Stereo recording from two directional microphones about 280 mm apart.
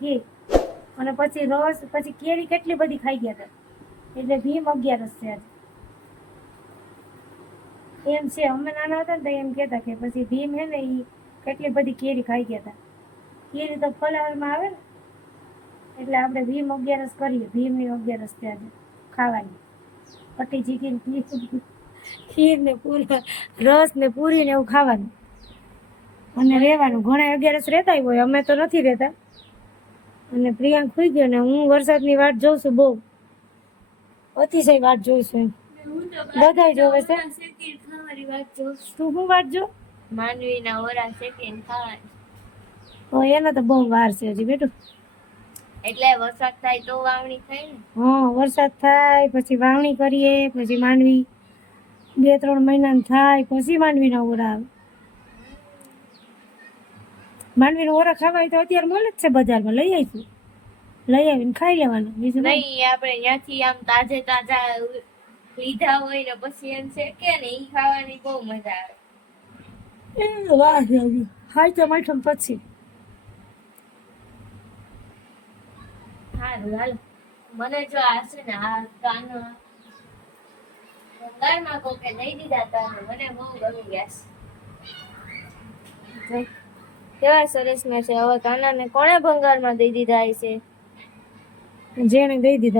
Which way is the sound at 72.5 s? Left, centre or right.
Left.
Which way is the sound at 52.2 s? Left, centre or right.
Centre.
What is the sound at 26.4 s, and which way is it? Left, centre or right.
A woman's voice, centre.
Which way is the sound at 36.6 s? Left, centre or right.
Left.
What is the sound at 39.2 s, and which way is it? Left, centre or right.
A woman's voice, centre.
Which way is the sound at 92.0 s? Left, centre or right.
Centre.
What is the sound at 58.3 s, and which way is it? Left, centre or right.
Speech, left.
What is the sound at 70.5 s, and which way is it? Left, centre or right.
A woman's voice, centre.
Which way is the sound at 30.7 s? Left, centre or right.
Centre.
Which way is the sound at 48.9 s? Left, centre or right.
Centre.